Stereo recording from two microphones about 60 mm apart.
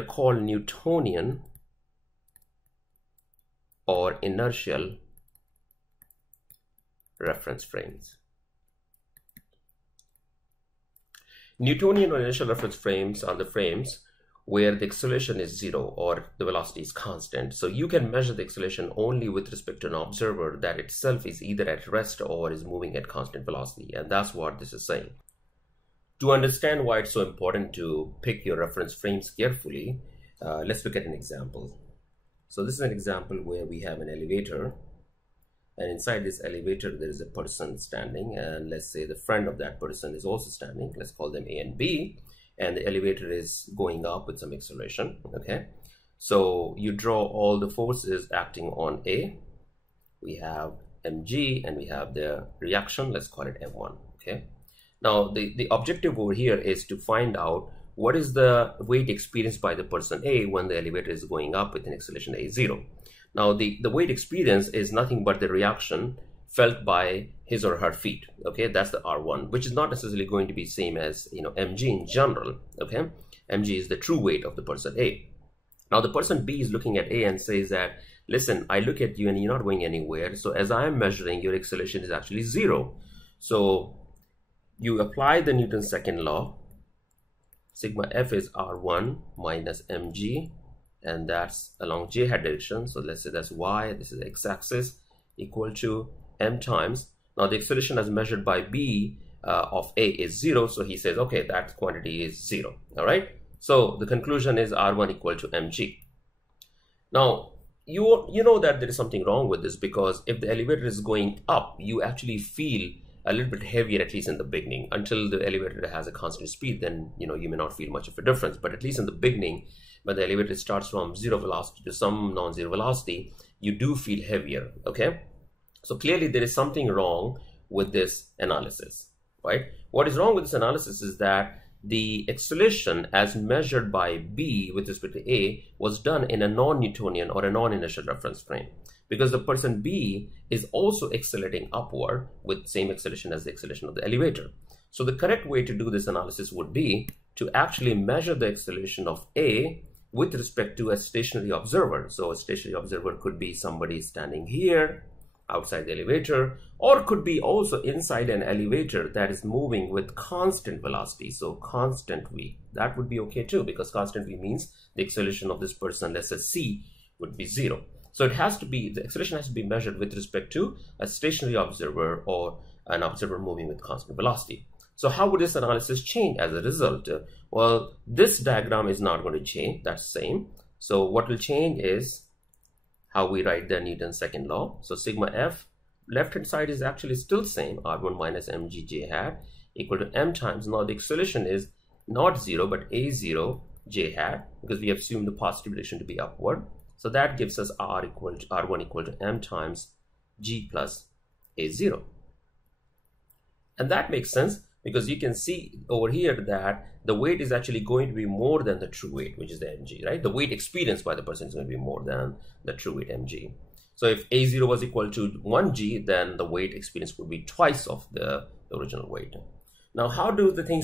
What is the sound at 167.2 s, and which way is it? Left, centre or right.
Speech, centre.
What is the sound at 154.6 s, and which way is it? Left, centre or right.
Speech, left.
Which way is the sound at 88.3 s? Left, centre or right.
Centre.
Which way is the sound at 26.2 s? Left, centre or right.
Left.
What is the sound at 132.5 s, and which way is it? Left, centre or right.
Speech, centre.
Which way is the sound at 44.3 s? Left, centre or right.
Left.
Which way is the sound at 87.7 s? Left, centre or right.
Centre.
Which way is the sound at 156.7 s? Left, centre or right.
Left.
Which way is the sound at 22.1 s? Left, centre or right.
Centre.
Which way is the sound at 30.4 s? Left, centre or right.
Left.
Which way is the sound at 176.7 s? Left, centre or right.
Left.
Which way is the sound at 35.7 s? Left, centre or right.
Left.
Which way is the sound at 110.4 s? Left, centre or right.
Centre.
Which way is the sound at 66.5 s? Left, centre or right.
Centre.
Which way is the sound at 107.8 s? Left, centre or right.
Centre.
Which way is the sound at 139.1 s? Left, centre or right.
Left.